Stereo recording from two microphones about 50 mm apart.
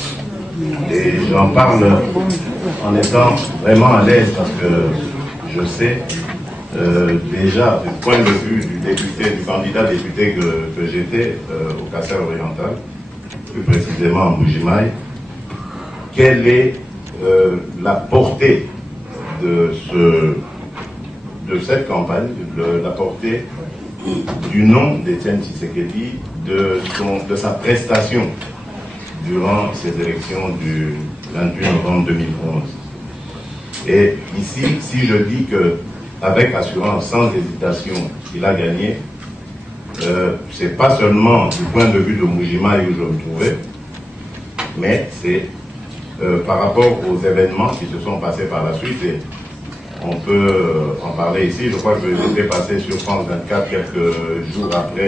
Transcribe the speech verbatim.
Et j'en parle en étant vraiment à l'aise parce que je sais euh, déjà, du point de vue du député, du candidat député que, que j'étais euh, au Kasaï-Oriental, plus précisément en Mbuji-Mayi, quelle est euh, la portée de, ce, de cette campagne, de la portée du nom d'Étienne Tshisekedi, de, son, de sa prestation durant ces élections du vingt-huit novembre deux mille onze. Et ici, si je dis que, avec assurance, sans hésitation, il a gagné, euh, c'est pas seulement du point de vue de Mbuji-Mayi où je me trouvais, mais c'est euh, par rapport aux événements qui se sont passés par la suite. Et on peut euh, en parler ici. Je crois que j'étais passé sur France vingt-quatre quelques jours après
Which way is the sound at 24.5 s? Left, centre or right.
Centre.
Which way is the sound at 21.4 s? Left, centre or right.
Centre.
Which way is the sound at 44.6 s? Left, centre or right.
Centre.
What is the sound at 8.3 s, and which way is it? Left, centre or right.
A man's voice, centre.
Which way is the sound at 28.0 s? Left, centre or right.
Centre.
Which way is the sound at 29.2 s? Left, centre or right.
Centre.